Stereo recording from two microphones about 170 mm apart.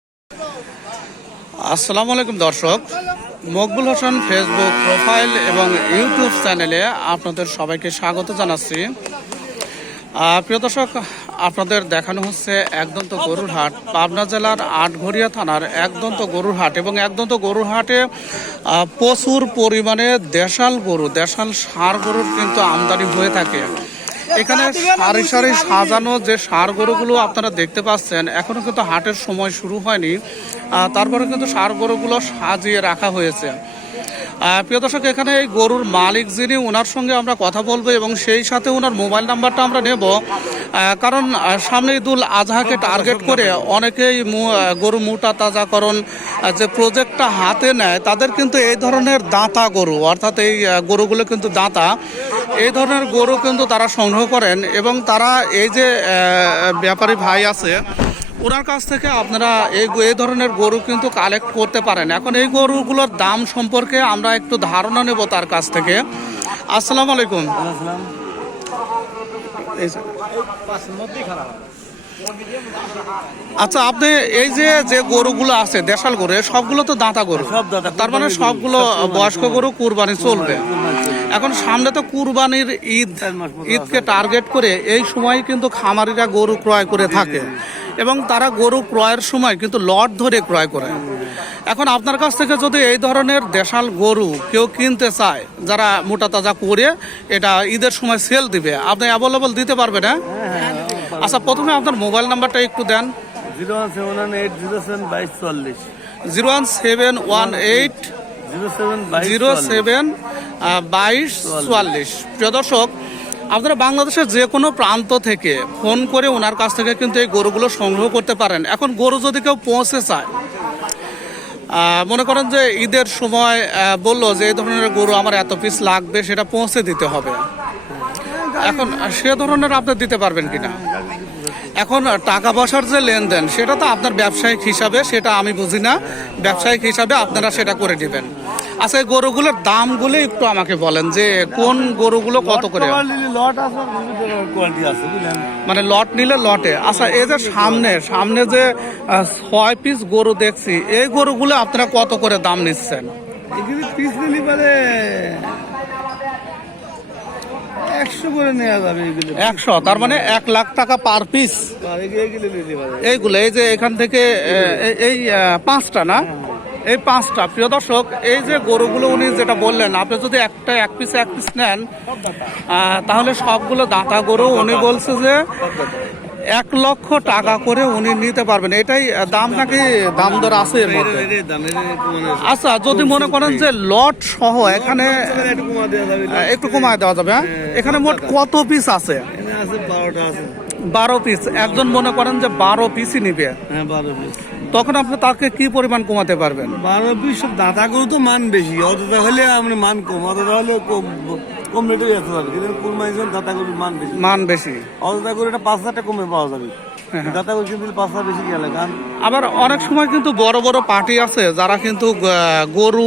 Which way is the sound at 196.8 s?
90° left.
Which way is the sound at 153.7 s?
90° left.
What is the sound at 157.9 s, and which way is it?
A man's voice, 90° left.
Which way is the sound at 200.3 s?
50° left (ahead or behind).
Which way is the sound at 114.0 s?
5° left (ahead or behind).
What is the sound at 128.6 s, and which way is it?
Speech, centre (ahead or behind).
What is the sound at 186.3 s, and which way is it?
Speech, 15° left (ahead or behind).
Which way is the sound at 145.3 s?
10° left (ahead or behind).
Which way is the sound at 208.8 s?
10° left (ahead or behind).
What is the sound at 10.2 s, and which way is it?
Speech, centre (ahead or behind).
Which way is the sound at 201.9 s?
35° left (ahead or behind).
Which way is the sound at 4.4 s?
25° right (ahead or behind).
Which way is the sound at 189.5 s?
90° left.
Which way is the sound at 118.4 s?
Centre (ahead or behind).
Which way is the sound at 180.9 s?
90° left.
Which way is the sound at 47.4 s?
10° left (ahead or behind).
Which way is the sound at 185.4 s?
90° left.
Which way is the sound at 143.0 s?
25° left (ahead or behind).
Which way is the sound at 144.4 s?
45° left (ahead or behind).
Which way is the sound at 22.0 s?
20° right (ahead or behind).